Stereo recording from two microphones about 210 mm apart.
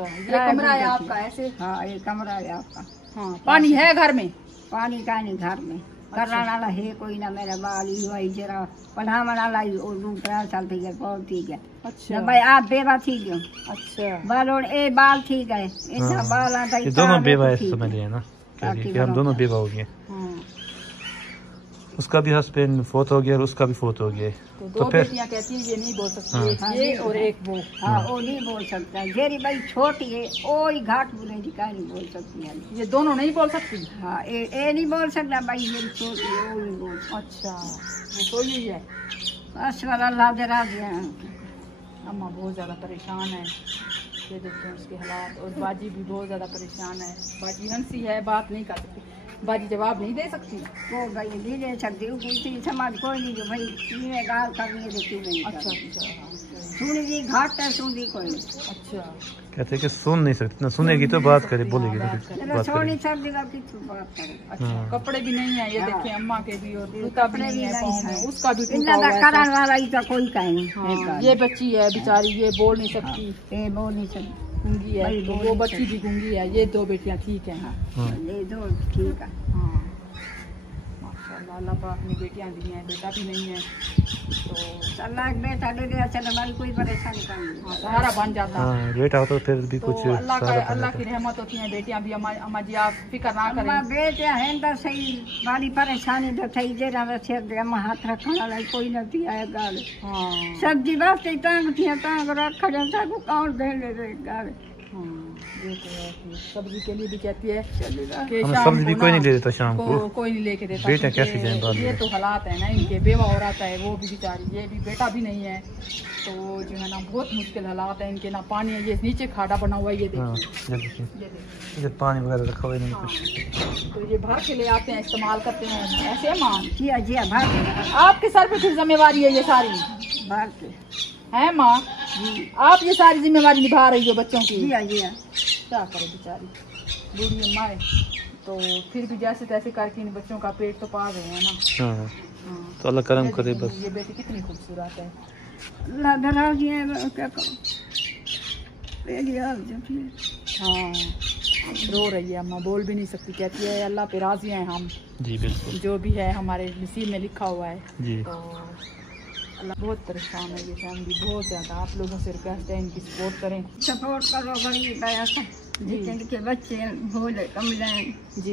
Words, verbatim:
ये कमरा है आपका ऐसे? हाँ ये कमरा है आपका। हाँ पानी है घर में? पानी का नहीं घर में करना नाला है कोई ना। मेरा बाल हुआ जरा पढ़ा नाला दो त्रा साल थी गए बहुत ठीक है। अच्छा भाई आप बेवा थी क्यों? अच्छा बाल और ए बाल ठीक है इतना बाल आता है दोनों बेवा है समझ लिया ना कि हम दोनों बेवा हो गए। उसका भी हस्बैंड फोत हो गया और उसका भी फोत हो गया। तो, तो फिर कहती है ये नहीं बोल सकती हाँ। ये और एक वो हाँ वो नहीं बोल सकता। जेरी भाई छोटी है ओ ही घाट बोले जी का नहीं बोल सकती है। ये दोनों नहीं बोल सकती? हाँ ए, ए नहीं बोल सकता भाई ये छोटी है वो नहीं बोल। अच्छा तो यही है बस अल्लाह दे राज़ी है। अम्मा बहुत ज्यादा परेशान है ये देखते उसके हालात। और बाजी भी बहुत ज्यादा परेशान है। बाजी हंसी है बात नहीं कर सकती। बाजी जवाब नहीं दे सकती। वो भाई नहीं दे सकती पूछती समाज कोई नहीं जो भाई तीन गाल करनी है देखती नहीं। अच्छा अच्छा सुन जी घाट है सुन जी कोई। अच्छा कहते कि सुन नहीं सकती ना सुनेगी तो बात करे बोलेगी तो छोड़ नहीं सकती बात करे। अच्छा कपड़े भी नहीं है ये देखिए अम्मा के भी और जूता भी नहीं है उसका भी कराने वाला ही तो कोई का नहीं। ये बच्ची है बेचारी ये बोल नहीं सकती ये बोल नहीं सकती गूंगी है तो वो बच्ची भी गूंगी है। ये दो बेटियां ठीक है ये दो ठीक है हाँ माशाल्लाह अल्लाह पाक ने बेटियां दी हैं बेटा भी नहीं है तो अल्लाह बेटा दे दिया चलो हमारी कोई परेशानी का नहीं सहारा बन जाता है। बेटा हो तो फिर भी कुछ अल्लाह का अल्लाह की रहमत होती है। बेटियां भी अम्मा जी आप फिक्र ना करें बेटियां हैं तो सही बड़ी परेशानी तो थी जरा रखे अम्मा हाथ रखने वाला कोई न थी आए गाल हाँ सब्जी वास्ते टांग थी टांग रख जाता को कौन दे ले गाल हाँ ये तो है सब्जी के लिए भी कहती है कि सब्जी भी कोई नहीं दे देता शाम को कोई नहीं लेके देता। बेटा कैसे जाए ये तो हालात है ना इनके बेवा हो रहा है वो भी बेचारी ये भी बेटा भी नहीं है तो जो है ना बहुत मुश्किल हालात है इनके ना पानी है ये नीचे खाड़ा बना हुआ है ये देखिए पानी वगैरह रखा हुआ है तो ये भर के ले आते हैं इस्तेमाल करते हैं ऐसे माँ जी जी भर आपके सर पे फिर जिम्मेवारी है ये सारी भर के है माँ आप ये सारी जिम्मेवारी निभा रही हो बच्चों की? जी जी क्या करे बेचारी बूढ़ी अम्मा है तो फिर भी जैसे तैसे करके इन बच्चों का पेट तो पा गए हैं ना। हाँ। हाँ। तो अल्लाह करम करे बस। ये बेटी कितनी खूबसूरत है अल्लाह दराज़ी है क्या करूं। हाँ रो रही है अम्मा बोल भी नहीं सकती कहती है अल्लाह पे राजी हैं हम जी बिल्कुल जो भी है हमारे नसीब में लिखा हुआ है जी। तो अल्लाह बहुत परेशान है ये फैमिली बहुत ज़्यादा। आप लोगों से रिक्वेस्ट है इनकी सपोर्ट करें सपोर्ट करो गरीब है जिनके बच्चे भोले कमले जी।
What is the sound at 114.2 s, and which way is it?
Speech, centre (ahead or behind).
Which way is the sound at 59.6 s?
10° left (ahead or behind).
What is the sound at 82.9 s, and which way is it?
Speech, 45° left (ahead or behind).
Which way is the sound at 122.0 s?
10° left (ahead or behind).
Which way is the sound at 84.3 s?
45° left (ahead or behind).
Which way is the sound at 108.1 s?
5° left (ahead or behind).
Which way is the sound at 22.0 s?
10° left (ahead or behind).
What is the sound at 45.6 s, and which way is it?
Speech, centre (ahead or behind).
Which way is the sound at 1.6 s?
5° left (ahead or behind).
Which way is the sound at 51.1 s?
5° left (ahead or behind).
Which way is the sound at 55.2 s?
20° right (ahead or behind).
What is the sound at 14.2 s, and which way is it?
Speech, 5° left (ahead or behind).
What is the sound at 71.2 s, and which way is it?
Speech, 25° right (ahead or behind).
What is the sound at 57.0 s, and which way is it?
Speech, 10° left (ahead or behind).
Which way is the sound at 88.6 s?
10° left (ahead or behind).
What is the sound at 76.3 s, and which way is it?
Speech, 20° right (ahead or behind).